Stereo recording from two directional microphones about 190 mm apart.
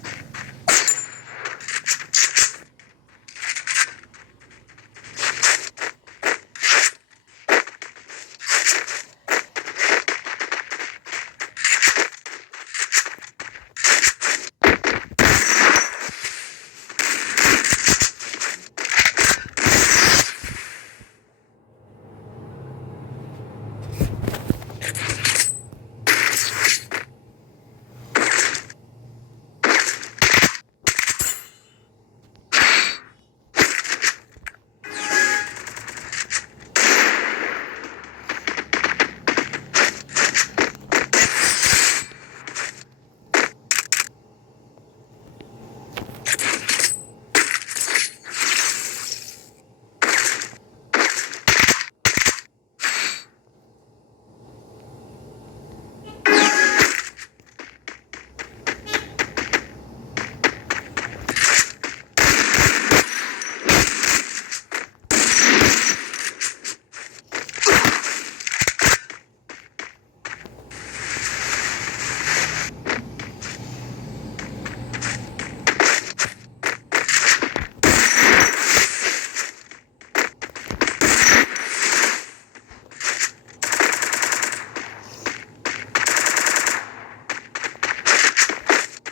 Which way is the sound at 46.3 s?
55° left (ahead or behind).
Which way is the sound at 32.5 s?
50° left (ahead or behind).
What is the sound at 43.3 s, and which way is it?
Crushing, 50° left (ahead or behind).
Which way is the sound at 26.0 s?
55° left (ahead or behind).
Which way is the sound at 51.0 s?
55° left (ahead or behind).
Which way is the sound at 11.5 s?
50° left (ahead or behind).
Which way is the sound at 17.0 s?
55° left (ahead or behind).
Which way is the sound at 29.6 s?
50° left (ahead or behind).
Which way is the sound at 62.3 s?
50° left (ahead or behind).